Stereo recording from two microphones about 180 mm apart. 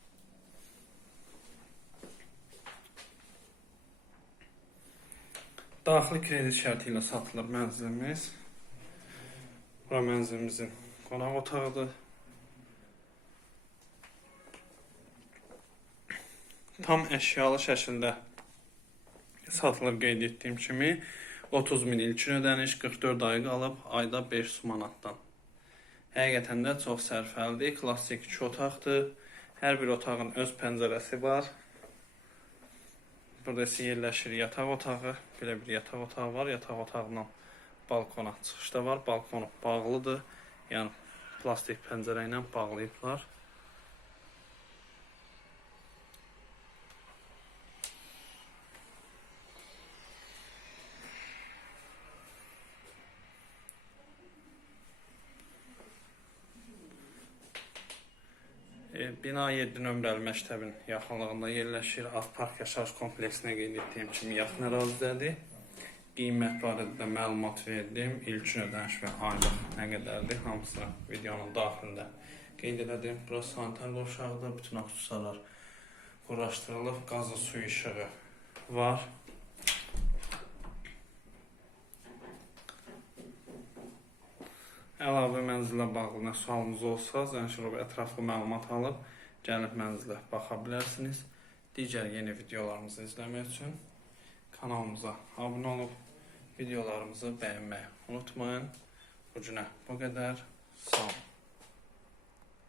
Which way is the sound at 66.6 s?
10° right (ahead or behind).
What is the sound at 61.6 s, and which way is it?
Speech, 10° right (ahead or behind).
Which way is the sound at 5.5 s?
10° right (ahead or behind).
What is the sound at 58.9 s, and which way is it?
A man's voice, 10° right (ahead or behind).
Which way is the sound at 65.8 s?
10° right (ahead or behind).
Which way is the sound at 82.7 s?
5° right (ahead or behind).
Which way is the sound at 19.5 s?
10° right (ahead or behind).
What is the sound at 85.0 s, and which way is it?
Speech, 10° right (ahead or behind).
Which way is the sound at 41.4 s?
5° right (ahead or behind).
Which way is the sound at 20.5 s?
5° right (ahead or behind).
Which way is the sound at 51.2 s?
65° right (ahead or behind).